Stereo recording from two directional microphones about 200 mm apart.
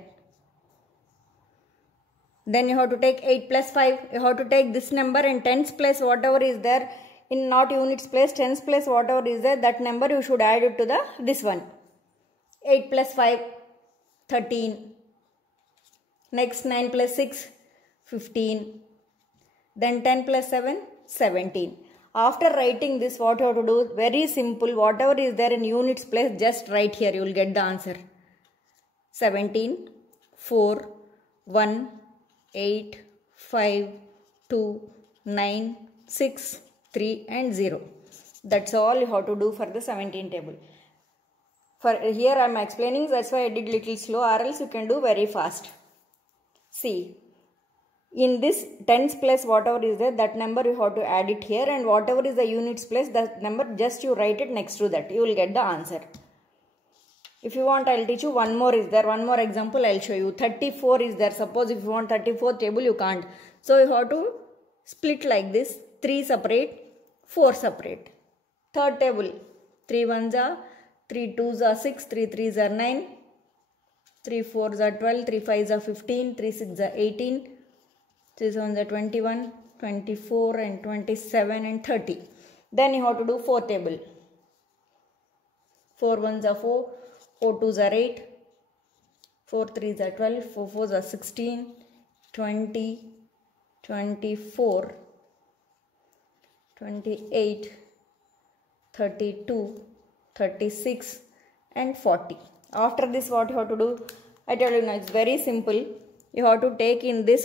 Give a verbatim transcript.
Then you have to take eight plus five. You have to take this number and tens place whatever is there. In not units place, tens place whatever is there, that number you should add it to the this one. eight plus five, thirteen. Next nine plus six, fifteen. Then ten plus seven, seventeen. After writing this, what you have to do? Very simple. Whatever is there in units place, just write here. You will get the answer. seventeen, four, one, eight, five, two, nine, six, three and zero. That's all you have to do for the seventeen table. For here I am explaining, that's why I did little slow, or else you can do very fast. See, in this tens place whatever is there, that number you have to add it here, and whatever is the units place, that number just you write it next to that. You will get the answer. If you want, I will teach you one more is there. One more example I will show you. thirty-four is there. Suppose if you want thirty-fourth table, you can't. So you have to split like this. three separate, four separate. Third table, three ones are, three twos are six, three threes are nine, three fours are twelve, three fives are fifteen, three sixes are eighteen, three sevens are twenty-one, twenty-four and twenty-seven and thirty. Then you have to do fourth table. four ones are four, four twos are eight, four threes are twelve, four fours are sixteen, twenty, twenty-four, twenty-eight, thirty-two, thirty-six and forty. After this what you have to do? I tell you now, it's very simple. You have to take in this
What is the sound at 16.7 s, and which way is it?
A woman's voice, 35° left (ahead or behind).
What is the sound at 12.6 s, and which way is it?
A woman's voice, 30° left (ahead or behind).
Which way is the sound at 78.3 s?
40° left (ahead or behind).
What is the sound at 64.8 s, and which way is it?
A woman's voice, 35° left (ahead or behind).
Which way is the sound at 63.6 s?
35° left (ahead or behind).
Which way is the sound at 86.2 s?
50° left (ahead or behind).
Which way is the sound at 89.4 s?
45° left (ahead or behind).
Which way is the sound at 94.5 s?
45° left (ahead or behind).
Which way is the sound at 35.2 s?
30° left (ahead or behind).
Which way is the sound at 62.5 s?
20° left (ahead or behind).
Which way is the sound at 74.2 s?
40° left (ahead or behind).